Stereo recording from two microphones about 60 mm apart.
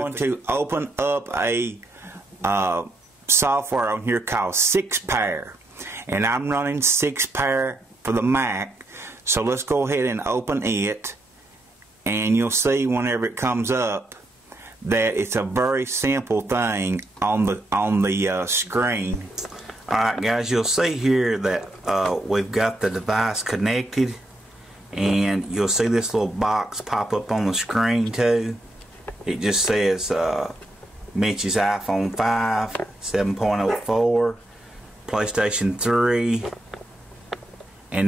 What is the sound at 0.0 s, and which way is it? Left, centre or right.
Speech, right.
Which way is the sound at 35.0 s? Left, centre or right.
Centre.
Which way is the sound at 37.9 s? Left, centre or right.
Centre.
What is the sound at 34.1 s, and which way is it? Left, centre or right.
Speech, centre.